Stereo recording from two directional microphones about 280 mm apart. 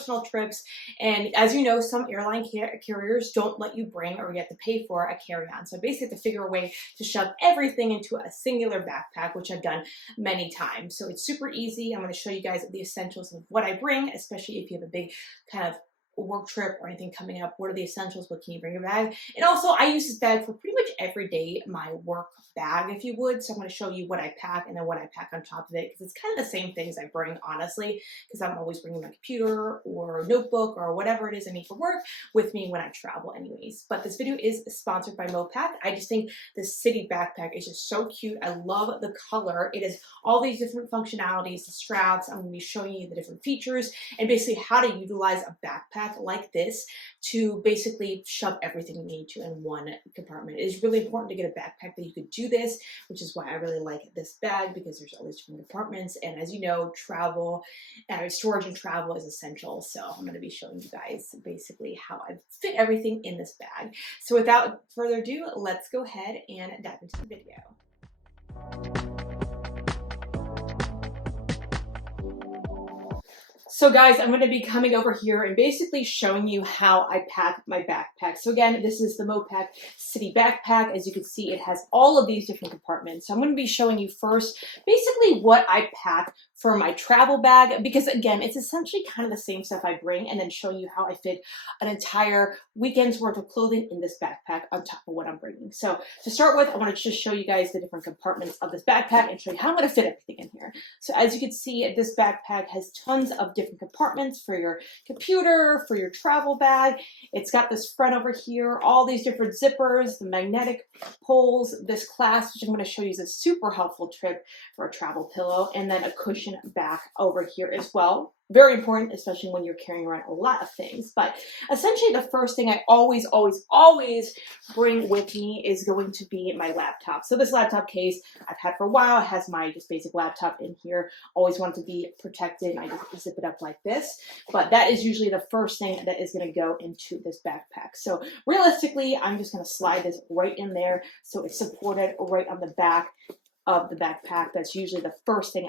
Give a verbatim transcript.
personal trips. And as you know, some airline car carriers don't let you bring or you have to pay for a carry-on. So basically have to figure a way to shove everything into a singular backpack, which I've done many times. So it's super easy. I'm going to show you guys the essentials of what I bring, especially if you have a big kind of work trip or anything coming up. What are the essentials? What can you bring in your bag? And also I use this bag for pretty much every day, my work bag, if you would. So I'm going to show you what I pack and then what I pack on top of it, because it's kind of the same things I bring, honestly, because I'm always bringing my computer or notebook or whatever it is I need for work with me when I travel anyways. But this video is sponsored by Mopac. I just think the City backpack is just so cute. I love the color. It is all these different functionalities, the straps. I'm going to be showing you the different features and basically how to utilize a backpack like this to basically shove everything you need to in one compartment. It is really important to get a backpack that you could do this, which is why I really like this bag, because there's all these different compartments. And as you know, travel, uh, storage and travel is essential. So I'm going to be showing you guys basically how I fit everything in this bag. So without further ado, let's go ahead and dive into the video. So guys, I'm going to be coming over here and basically showing you how I pack my backpack. So again, this is the Mopac City backpack. As you can see, it has all of these different compartments. So I'm going to be showing you first basically what I pack for my travel bag, because again, it's essentially kind of the same stuff I bring, and then showing you how I fit an entire weekend's worth of clothing in this backpack on top of what I'm bringing. So to start with, I want to just show you guys the different compartments of this backpack and show you how I'm going to fit everything in here. So as you can see, this backpack has tons of different compartments for your computer, for your travel bag. It's got this front over here, all these different zippers, the magnetic poles, this clasp, which I'm going to show you is a super helpful tip for a travel pillow, and then a cushion back over here as well. Very important, especially when you're carrying around a lot of things. But essentially the first thing I always, always, always bring with me is going to be my laptop. So this laptop case I've had for a while. It has my just basic laptop in here. Always want to be protected. I just zip it up like this. But that is usually the first thing that is going to go into this backpack. So realistically, I'm just going to slide this right in there so it's supported right on the back of the backpack. That's usually the first thing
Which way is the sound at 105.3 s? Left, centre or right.
Centre.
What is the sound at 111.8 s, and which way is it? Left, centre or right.
Speech, centre.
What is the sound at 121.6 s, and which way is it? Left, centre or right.
Speech, centre.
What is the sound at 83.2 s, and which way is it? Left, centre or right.
Speech, left.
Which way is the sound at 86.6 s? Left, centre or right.
Left.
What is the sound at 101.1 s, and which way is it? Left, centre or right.
Speech, centre.